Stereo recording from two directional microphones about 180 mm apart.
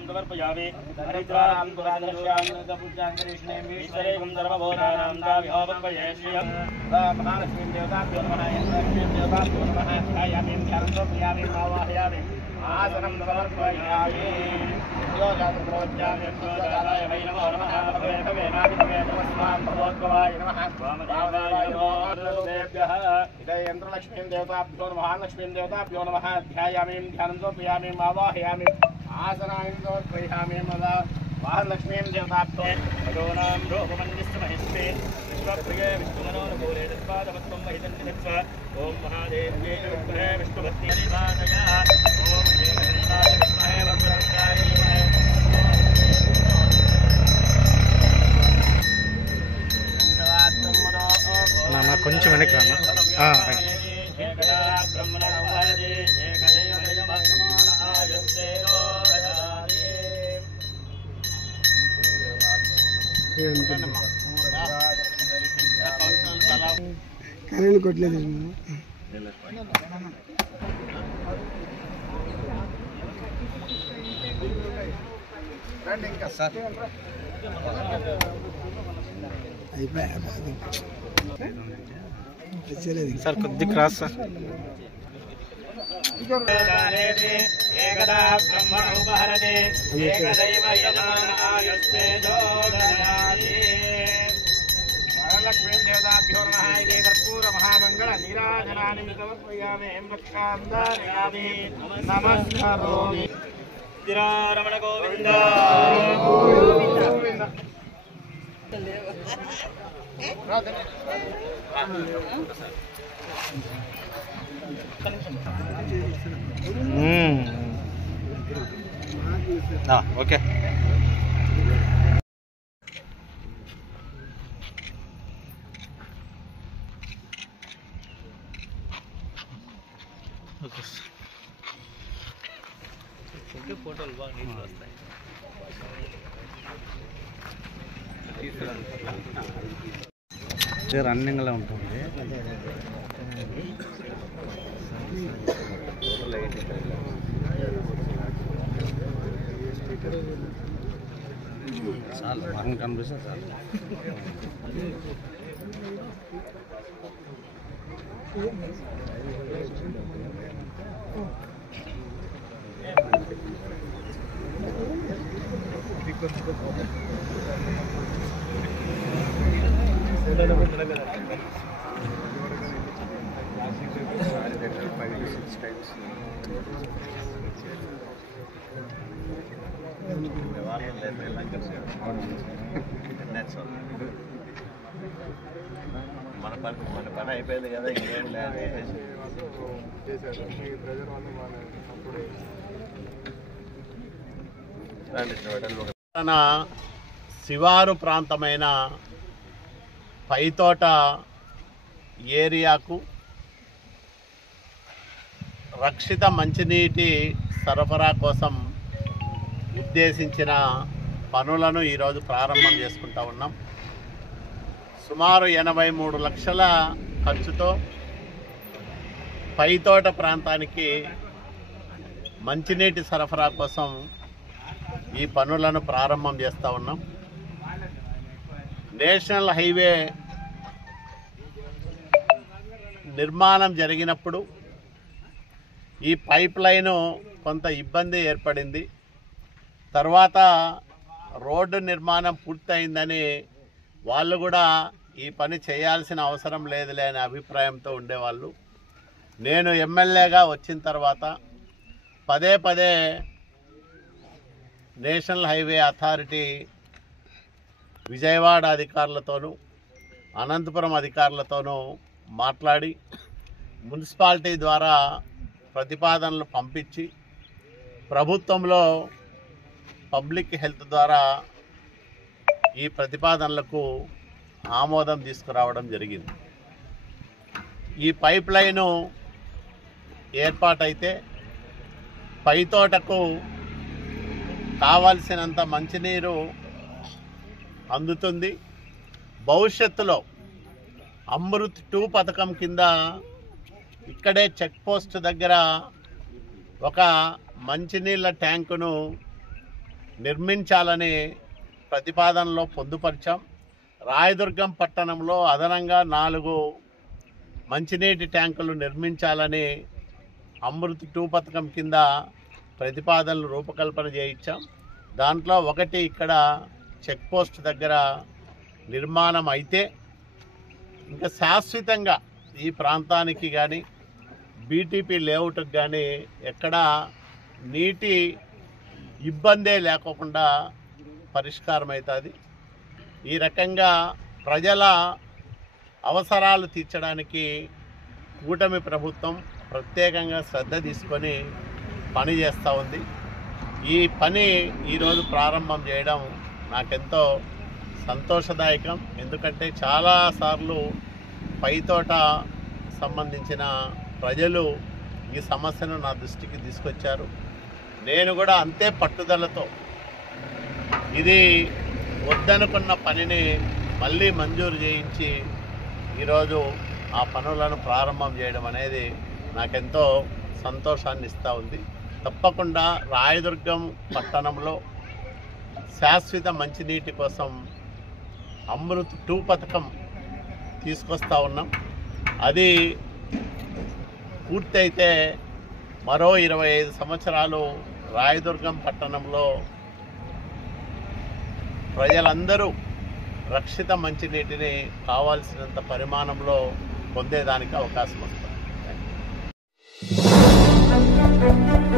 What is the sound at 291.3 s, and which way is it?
A man's voice, 25° right (ahead or behind).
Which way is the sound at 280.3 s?
25° right (ahead or behind).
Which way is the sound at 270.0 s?
25° right (ahead or behind).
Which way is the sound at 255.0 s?
25° right (ahead or behind).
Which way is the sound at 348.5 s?
30° right (ahead or behind).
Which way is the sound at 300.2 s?
25° right (ahead or behind).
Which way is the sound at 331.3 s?
30° right (ahead or behind).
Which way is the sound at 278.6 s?
25° right (ahead or behind).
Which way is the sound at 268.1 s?
30° right (ahead or behind).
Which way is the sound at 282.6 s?
30° right (ahead or behind).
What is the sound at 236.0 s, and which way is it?
A man's voice, 25° right (ahead or behind).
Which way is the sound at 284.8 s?
25° right (ahead or behind).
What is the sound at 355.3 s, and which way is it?
Speech, 25° right (ahead or behind).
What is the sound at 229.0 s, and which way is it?
A man's voice, 25° right (ahead or behind).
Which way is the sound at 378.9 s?
25° right (ahead or behind).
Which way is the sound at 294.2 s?
25° right (ahead or behind).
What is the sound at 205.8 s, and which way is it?
Speech, 25° right (ahead or behind).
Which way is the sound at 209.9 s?
30° right (ahead or behind).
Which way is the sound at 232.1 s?
60° left (ahead or behind).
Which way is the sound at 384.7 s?
30° right (ahead or behind).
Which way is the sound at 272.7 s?
25° right (ahead or behind).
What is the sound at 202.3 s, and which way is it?
Speech, 25° right (ahead or behind).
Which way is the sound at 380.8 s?
25° right (ahead or behind).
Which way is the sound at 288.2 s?
30° right (ahead or behind).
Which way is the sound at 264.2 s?
25° right (ahead or behind).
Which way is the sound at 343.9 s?
30° right (ahead or behind).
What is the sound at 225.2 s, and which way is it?
A man's voice, 25° right (ahead or behind).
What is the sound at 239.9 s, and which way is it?
A man's voice, 25° right (ahead or behind).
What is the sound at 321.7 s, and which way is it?
Speech, 30° right (ahead or behind).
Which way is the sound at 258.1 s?
30° right (ahead or behind).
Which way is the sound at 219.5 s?
30° right (ahead or behind).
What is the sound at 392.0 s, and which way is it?
Speech, 25° right (ahead or behind).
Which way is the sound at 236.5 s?
25° right (ahead or behind).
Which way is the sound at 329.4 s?
30° right (ahead or behind).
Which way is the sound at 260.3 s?
30° right (ahead or behind).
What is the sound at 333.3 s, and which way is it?
Speech, 30° right (ahead or behind).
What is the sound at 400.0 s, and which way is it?
Music, centre (ahead or behind).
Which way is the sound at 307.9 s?
25° right (ahead or behind).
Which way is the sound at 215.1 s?
25° right (ahead or behind).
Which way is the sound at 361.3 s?
25° right (ahead or behind).